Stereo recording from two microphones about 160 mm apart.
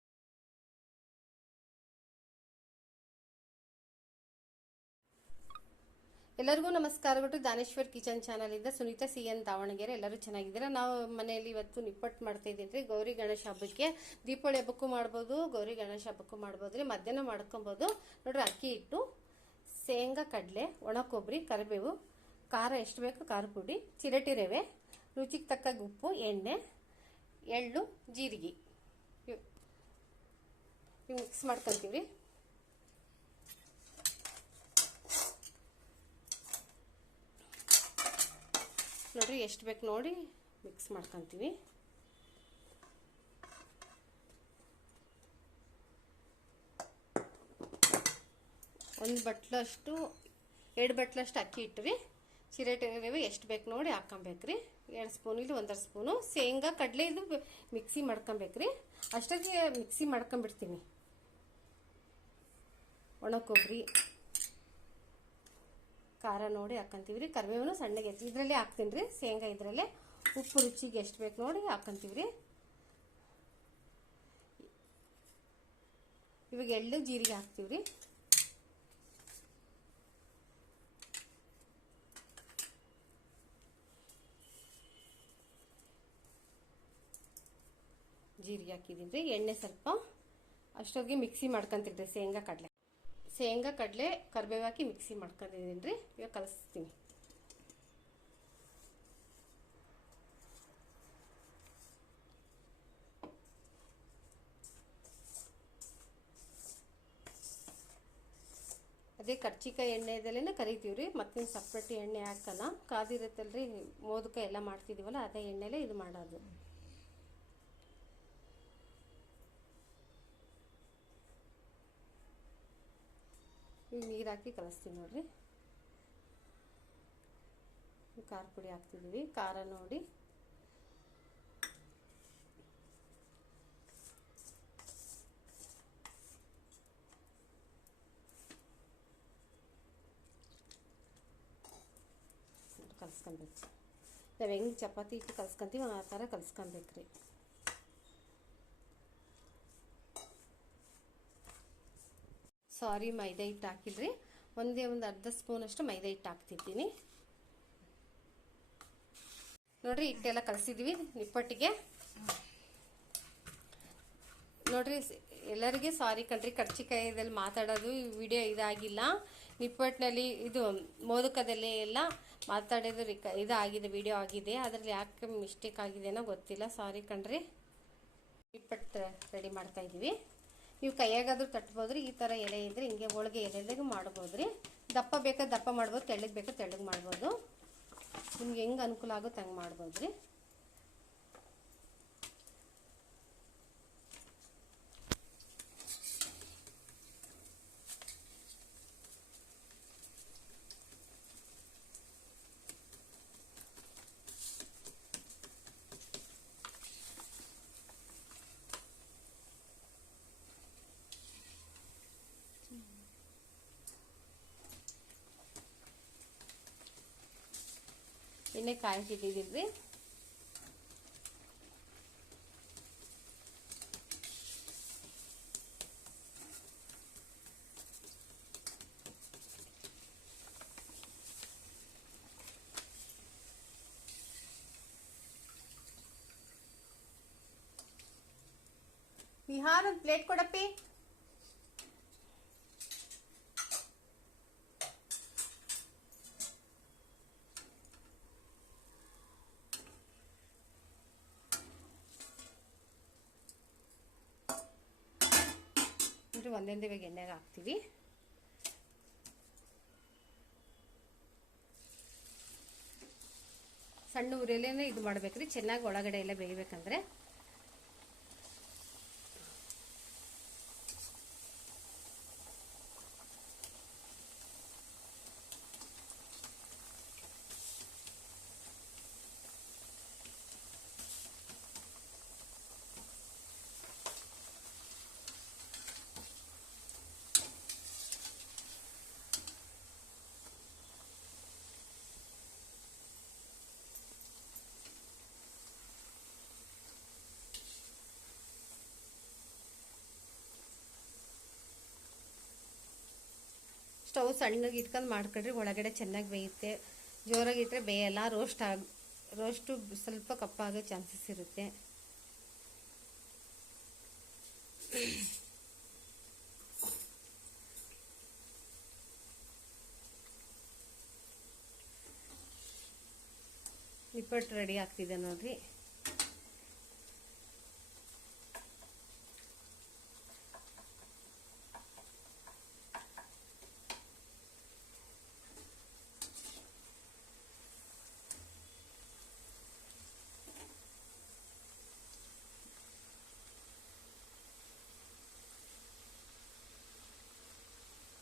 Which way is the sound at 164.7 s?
5° left (ahead or behind).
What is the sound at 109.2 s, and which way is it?
A woman's voice, 10° left (ahead or behind).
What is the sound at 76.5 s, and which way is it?
A woman's voice, 15° right (ahead or behind).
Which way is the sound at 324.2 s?
10° left (ahead or behind).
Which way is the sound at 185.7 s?
10° left (ahead or behind).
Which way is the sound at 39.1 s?
Centre (ahead or behind).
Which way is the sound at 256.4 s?
Centre (ahead or behind).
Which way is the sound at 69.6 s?
15° right (ahead or behind).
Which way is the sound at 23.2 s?
10° right (ahead or behind).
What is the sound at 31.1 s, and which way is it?
Speech, 5° right (ahead or behind).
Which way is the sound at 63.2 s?
10° right (ahead or behind).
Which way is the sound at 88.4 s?
10° right (ahead or behind).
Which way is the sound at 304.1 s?
5° right (ahead or behind).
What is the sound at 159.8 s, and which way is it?
A woman's voice, centre (ahead or behind).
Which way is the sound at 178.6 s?
5° left (ahead or behind).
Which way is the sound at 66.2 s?
15° right (ahead or behind).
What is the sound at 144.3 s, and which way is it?
Speech, 15° left (ahead or behind).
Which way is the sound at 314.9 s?
Centre (ahead or behind).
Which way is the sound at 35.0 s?
25° left (ahead or behind).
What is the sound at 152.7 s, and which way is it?
A woman's voice, 5° left (ahead or behind).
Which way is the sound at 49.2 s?
Centre (ahead or behind).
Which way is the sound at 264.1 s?
5° right (ahead or behind).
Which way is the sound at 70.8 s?
15° right (ahead or behind).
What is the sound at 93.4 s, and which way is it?
A woman's voice, 5° left (ahead or behind).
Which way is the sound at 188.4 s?
5° left (ahead or behind).